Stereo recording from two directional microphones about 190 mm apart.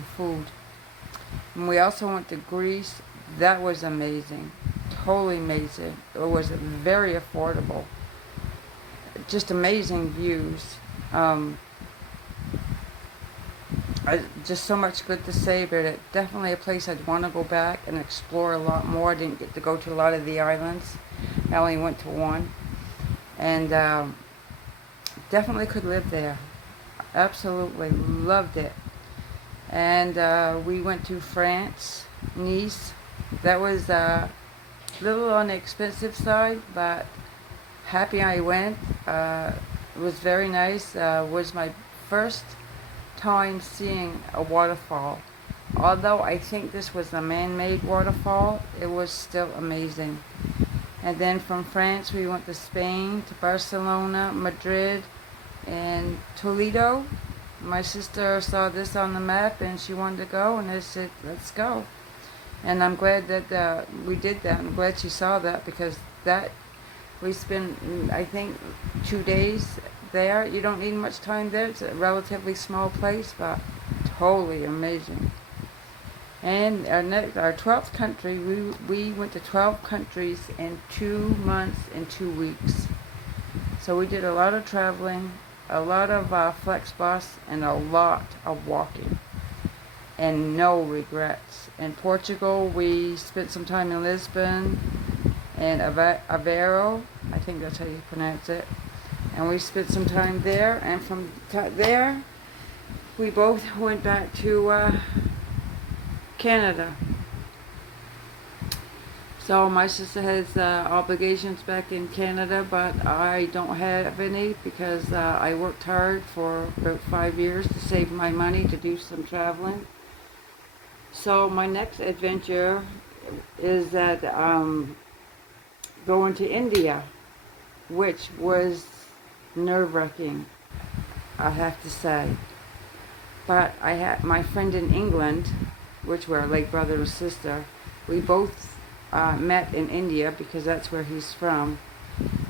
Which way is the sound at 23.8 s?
20° right (ahead or behind).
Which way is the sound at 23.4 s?
20° right (ahead or behind).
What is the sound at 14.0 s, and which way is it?
Speech, 25° right (ahead or behind).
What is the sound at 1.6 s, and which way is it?
Speech, 25° right (ahead or behind).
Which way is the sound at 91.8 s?
25° right (ahead or behind).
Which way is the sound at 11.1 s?
25° right (ahead or behind).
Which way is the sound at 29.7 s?
25° right (ahead or behind).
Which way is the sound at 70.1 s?
20° right (ahead or behind).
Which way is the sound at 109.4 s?
30° right (ahead or behind).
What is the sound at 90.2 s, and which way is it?
Speech, 20° right (ahead or behind).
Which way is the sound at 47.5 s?
25° right (ahead or behind).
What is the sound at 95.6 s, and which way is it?
Speech, 25° right (ahead or behind).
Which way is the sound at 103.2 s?
35° right (ahead or behind).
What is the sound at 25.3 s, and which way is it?
Speech, 20° right (ahead or behind).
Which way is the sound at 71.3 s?
20° right (ahead or behind).